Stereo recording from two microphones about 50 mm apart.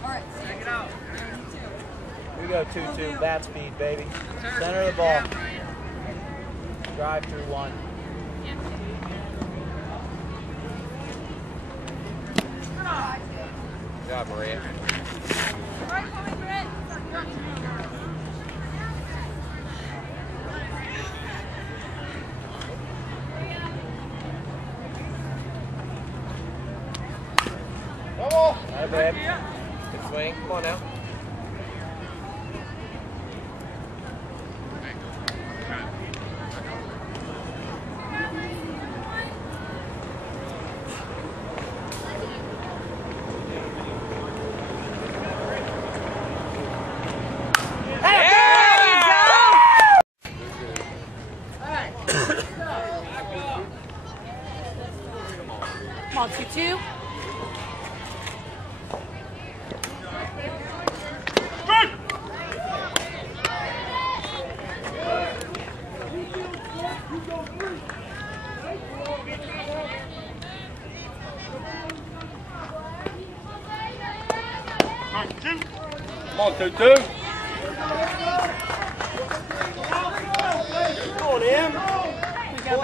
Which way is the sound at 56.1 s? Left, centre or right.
Right.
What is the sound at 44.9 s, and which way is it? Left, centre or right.
Vehicle, right.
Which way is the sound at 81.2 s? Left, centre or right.
Left.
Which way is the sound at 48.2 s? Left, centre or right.
Left.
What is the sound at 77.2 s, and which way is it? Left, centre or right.
Run, right.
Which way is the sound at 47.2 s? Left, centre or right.
Left.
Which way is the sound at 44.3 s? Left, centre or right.
Right.